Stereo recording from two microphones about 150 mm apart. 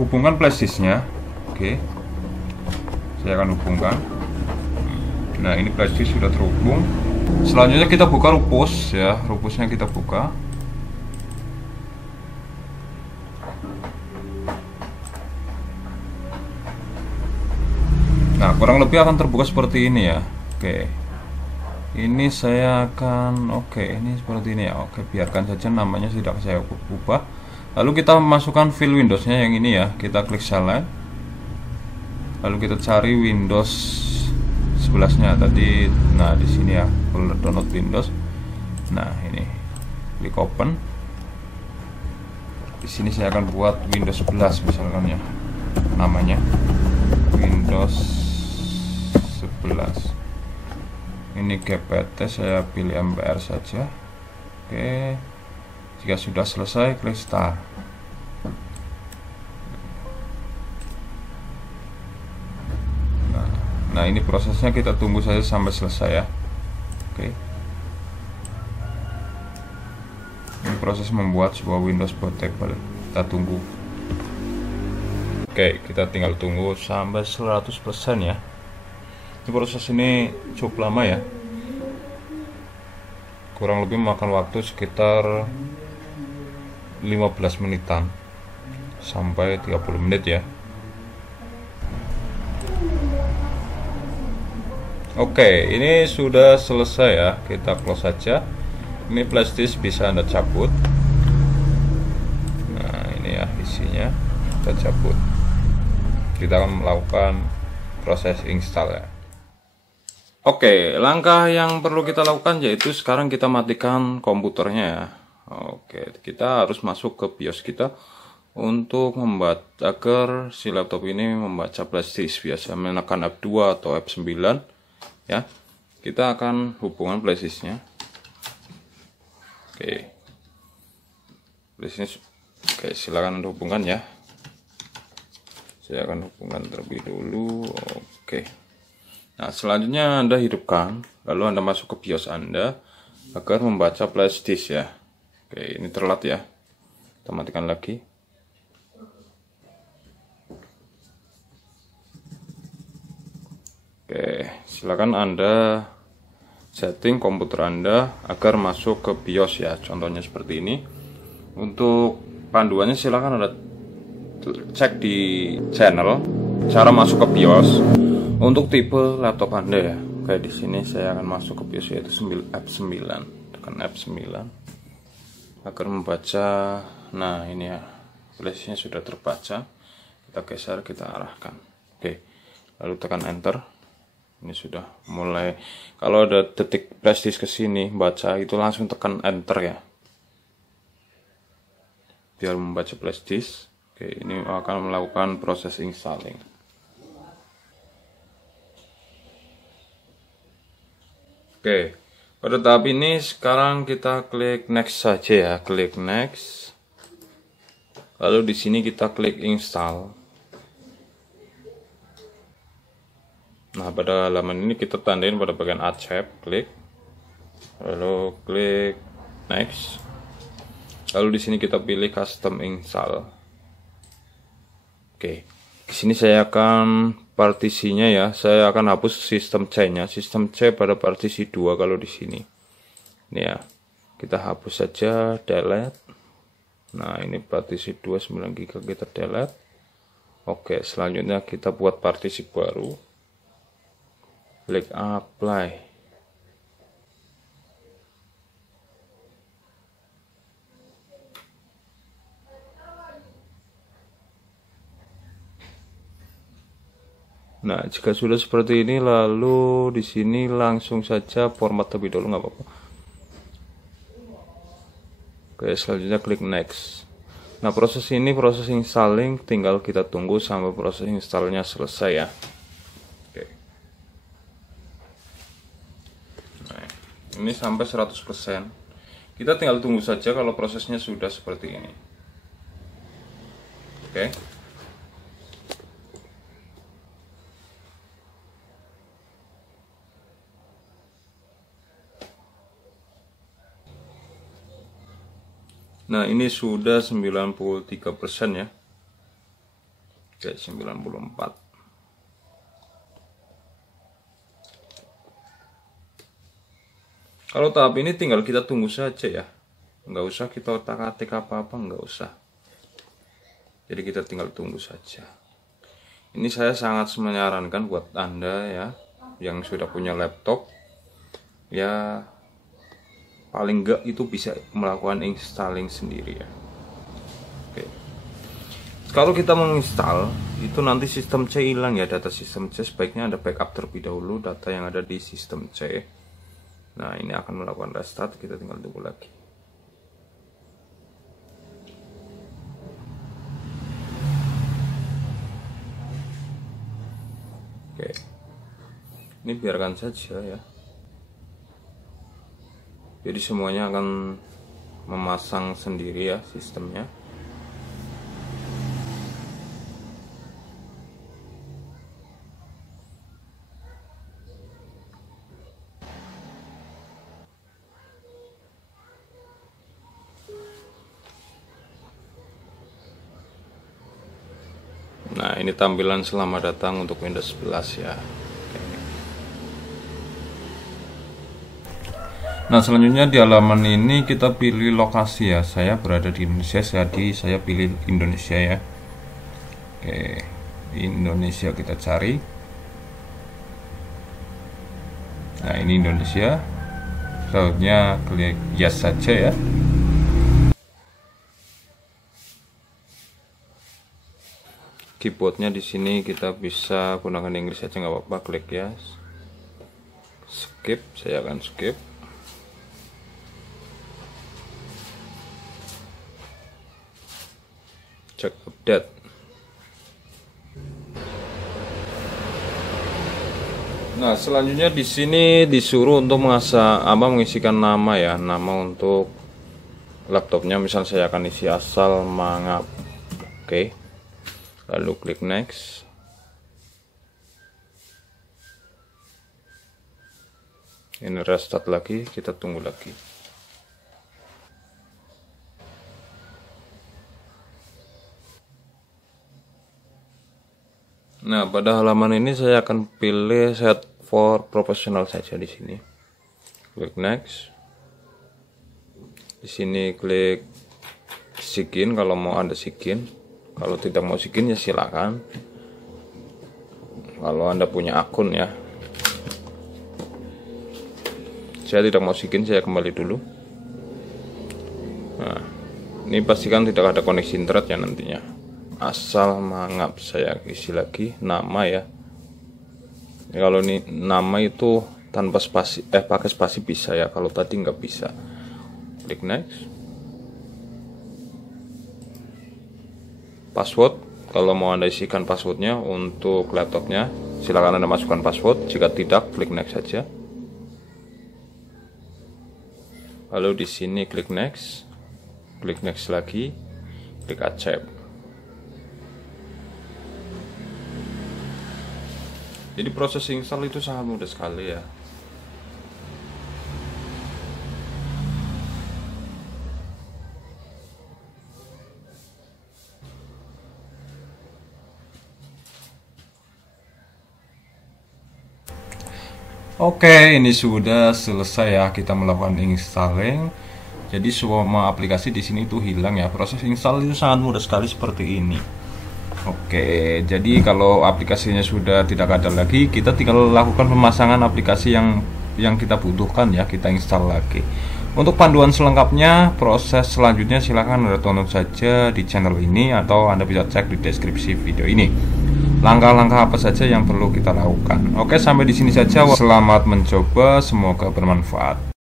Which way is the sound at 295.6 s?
5° left (ahead or behind).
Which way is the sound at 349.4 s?
15° left (ahead or behind).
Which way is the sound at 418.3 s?
5° left (ahead or behind).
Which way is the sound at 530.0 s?
Centre (ahead or behind).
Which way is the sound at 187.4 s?
5° right (ahead or behind).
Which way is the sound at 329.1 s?
5° left (ahead or behind).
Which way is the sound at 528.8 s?
Centre (ahead or behind).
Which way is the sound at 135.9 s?
20° left (ahead or behind).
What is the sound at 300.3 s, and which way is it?
Speech, 5° left (ahead or behind).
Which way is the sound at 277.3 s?
5° left (ahead or behind).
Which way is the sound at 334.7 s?
10° left (ahead or behind).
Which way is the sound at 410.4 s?
10° left (ahead or behind).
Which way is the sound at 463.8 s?
10° left (ahead or behind).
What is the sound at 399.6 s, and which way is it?
Vehicle, 5° left (ahead or behind).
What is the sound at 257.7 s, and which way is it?
Speech, 10° right (ahead or behind).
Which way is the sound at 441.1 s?
5° right (ahead or behind).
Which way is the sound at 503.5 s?
5° left (ahead or behind).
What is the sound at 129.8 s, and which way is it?
Speech, centre (ahead or behind).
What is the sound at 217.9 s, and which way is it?
Speech, 10° left (ahead or behind).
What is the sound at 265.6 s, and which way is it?
A man's voice, 5° right (ahead or behind).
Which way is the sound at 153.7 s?
Centre (ahead or behind).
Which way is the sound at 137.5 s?
10° right (ahead or behind).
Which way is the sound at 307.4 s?
5° left (ahead or behind).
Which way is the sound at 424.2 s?
15° left (ahead or behind).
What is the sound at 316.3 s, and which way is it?
Speech, centre (ahead or behind).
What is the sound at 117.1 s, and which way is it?
Speech, centre (ahead or behind).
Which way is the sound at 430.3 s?
5° left (ahead or behind).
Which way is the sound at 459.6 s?
Centre (ahead or behind).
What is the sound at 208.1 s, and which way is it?
Speech, 5° left (ahead or behind).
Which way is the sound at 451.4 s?
5° left (ahead or behind).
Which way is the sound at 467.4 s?
15° left (ahead or behind).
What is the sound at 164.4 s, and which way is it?
Speech, centre (ahead or behind).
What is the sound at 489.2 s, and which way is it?
Speech, 10° left (ahead or behind).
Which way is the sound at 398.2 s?
5° left (ahead or behind).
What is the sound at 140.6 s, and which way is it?
Speech, 15° right (ahead or behind).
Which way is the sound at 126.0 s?
Centre (ahead or behind).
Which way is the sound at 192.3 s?
5° left (ahead or behind).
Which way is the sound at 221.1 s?
5° left (ahead or behind).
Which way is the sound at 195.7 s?
25° right (ahead or behind).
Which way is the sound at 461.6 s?
Centre (ahead or behind).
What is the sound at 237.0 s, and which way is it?
Speech, 5° right (ahead or behind).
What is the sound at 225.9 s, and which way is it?
Speech, 5° right (ahead or behind).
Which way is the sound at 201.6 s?
5° left (ahead or behind).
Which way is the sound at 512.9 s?
5° left (ahead or behind).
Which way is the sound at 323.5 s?
Centre (ahead or behind).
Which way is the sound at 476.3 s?
Centre (ahead or behind).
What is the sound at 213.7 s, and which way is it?
Speech, 5° left (ahead or behind).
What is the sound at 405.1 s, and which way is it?
Speech, 10° left (ahead or behind).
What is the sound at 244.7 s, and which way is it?
Speech, centre (ahead or behind).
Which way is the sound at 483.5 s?
5° left (ahead or behind).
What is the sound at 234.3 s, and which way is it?
Speech, 5° right (ahead or behind).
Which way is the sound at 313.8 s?
Centre (ahead or behind).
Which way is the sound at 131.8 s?
Centre (ahead or behind).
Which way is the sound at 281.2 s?
5° left (ahead or behind).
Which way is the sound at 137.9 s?
10° left (ahead or behind).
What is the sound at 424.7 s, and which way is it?
Speech, 5° left (ahead or behind).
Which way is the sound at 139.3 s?
Centre (ahead or behind).